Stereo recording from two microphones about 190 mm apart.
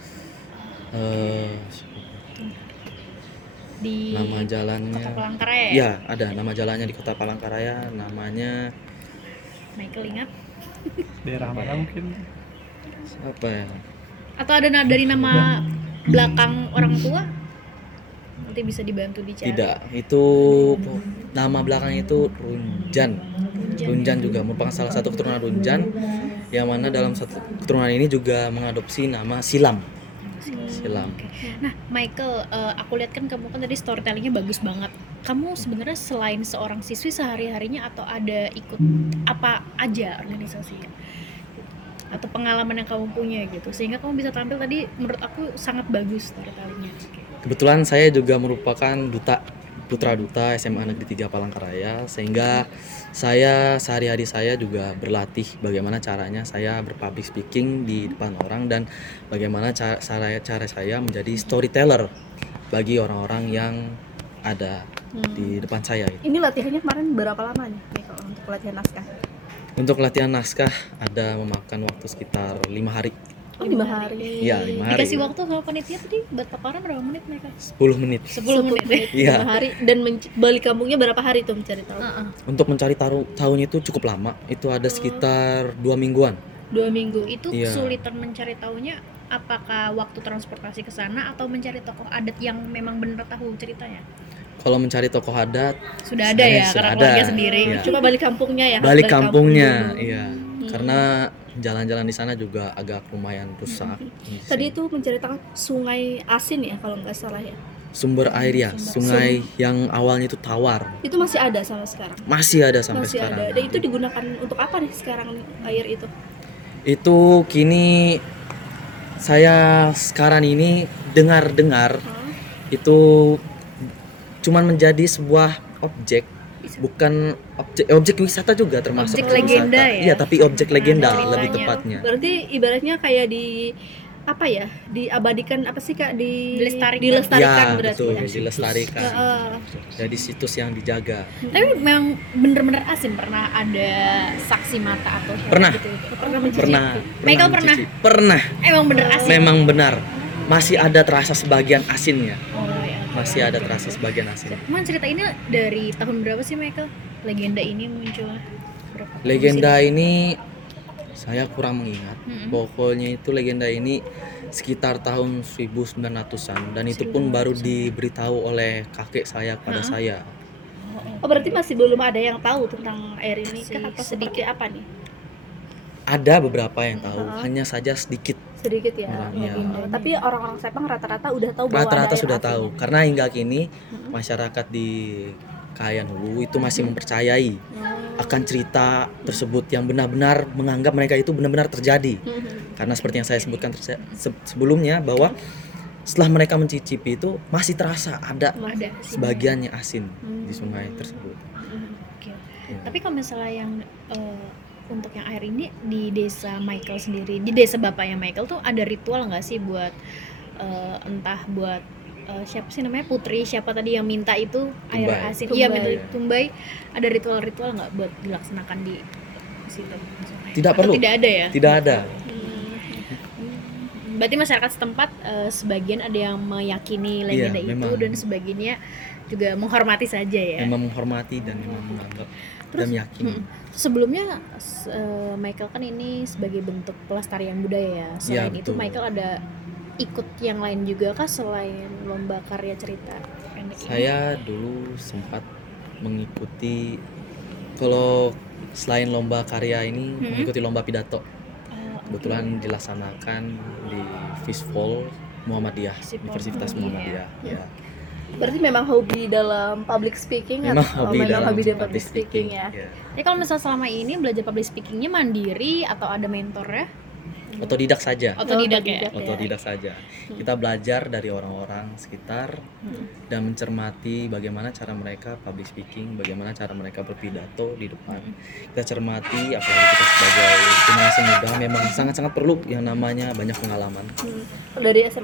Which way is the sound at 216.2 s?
45° right (ahead or behind).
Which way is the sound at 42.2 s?
40° right (ahead or behind).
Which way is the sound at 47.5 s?
60° left (ahead or behind).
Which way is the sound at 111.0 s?
25° right (ahead or behind).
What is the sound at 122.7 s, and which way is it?
Speech, 55° left (ahead or behind).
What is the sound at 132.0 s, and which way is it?
A woman's voice, 35° right (ahead or behind).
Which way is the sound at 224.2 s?
40° right (ahead or behind).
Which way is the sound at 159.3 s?
60° left (ahead or behind).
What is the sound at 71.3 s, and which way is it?
Speech, 60° left (ahead or behind).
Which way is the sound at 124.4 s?
60° left (ahead or behind).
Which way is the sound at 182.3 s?
60° left (ahead or behind).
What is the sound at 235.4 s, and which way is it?
A woman's voice, 40° right (ahead or behind).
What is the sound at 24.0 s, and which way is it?
Speech, 60° left (ahead or behind).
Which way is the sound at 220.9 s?
40° right (ahead or behind).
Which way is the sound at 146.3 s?
40° right (ahead or behind).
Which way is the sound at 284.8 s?
25° right (ahead or behind).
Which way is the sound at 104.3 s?
25° right (ahead or behind).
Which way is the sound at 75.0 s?
35° right (ahead or behind).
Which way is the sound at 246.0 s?
65° left (ahead or behind).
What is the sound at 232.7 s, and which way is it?
A woman's voice, 45° right (ahead or behind).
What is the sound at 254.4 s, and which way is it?
Speech, 75° left (ahead or behind).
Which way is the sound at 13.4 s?
70° left (ahead or behind).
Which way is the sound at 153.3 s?
60° left (ahead or behind).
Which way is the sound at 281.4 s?
65° left (ahead or behind).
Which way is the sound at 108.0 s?
65° left (ahead or behind).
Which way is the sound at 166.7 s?
70° left (ahead or behind).